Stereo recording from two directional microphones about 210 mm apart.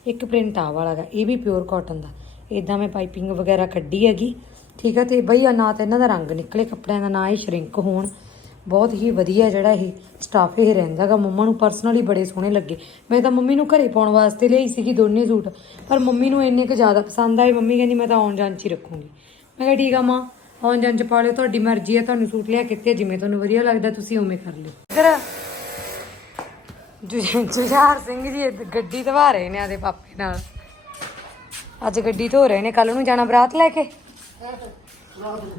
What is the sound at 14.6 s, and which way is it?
A woman's voice, 25° right (ahead or behind).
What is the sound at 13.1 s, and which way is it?
A woman's voice, 25° right (ahead or behind).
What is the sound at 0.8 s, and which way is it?
Speech, 30° right (ahead or behind).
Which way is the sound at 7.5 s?
30° right (ahead or behind).